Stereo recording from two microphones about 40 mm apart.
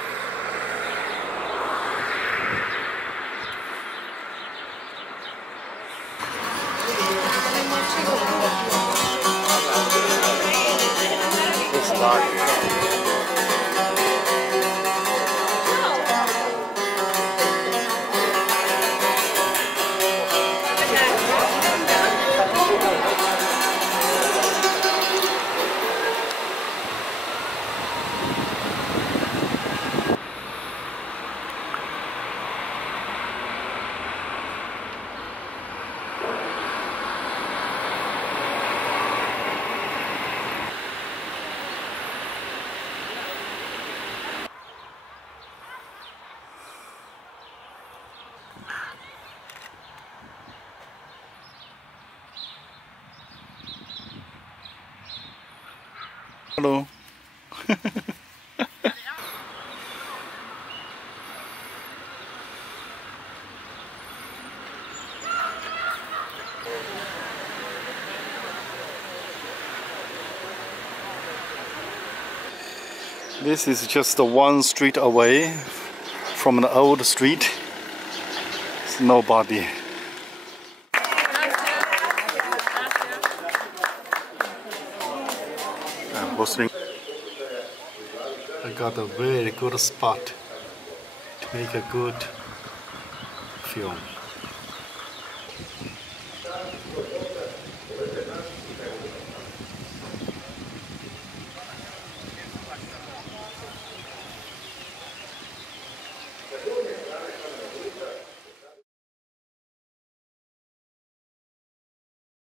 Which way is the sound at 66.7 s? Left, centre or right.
Left.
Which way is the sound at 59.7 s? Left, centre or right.
Centre.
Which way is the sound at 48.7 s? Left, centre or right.
Centre.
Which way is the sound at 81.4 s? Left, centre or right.
Centre.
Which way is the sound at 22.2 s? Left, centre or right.
Left.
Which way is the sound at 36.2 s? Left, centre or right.
Left.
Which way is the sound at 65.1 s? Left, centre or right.
Left.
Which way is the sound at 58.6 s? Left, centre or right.
Left.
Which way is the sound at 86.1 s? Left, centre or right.
Centre.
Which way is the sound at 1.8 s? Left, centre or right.
Left.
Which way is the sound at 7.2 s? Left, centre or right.
Centre.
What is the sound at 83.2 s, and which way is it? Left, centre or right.
Music, centre.